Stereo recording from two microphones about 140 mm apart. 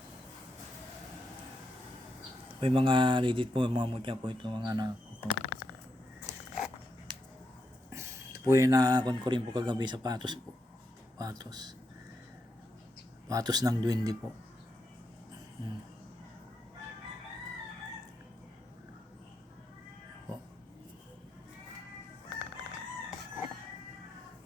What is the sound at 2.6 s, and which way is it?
A man's voice, 40° right (ahead or behind).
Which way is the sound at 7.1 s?
35° right (ahead or behind).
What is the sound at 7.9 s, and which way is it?
Speech, 20° right (ahead or behind).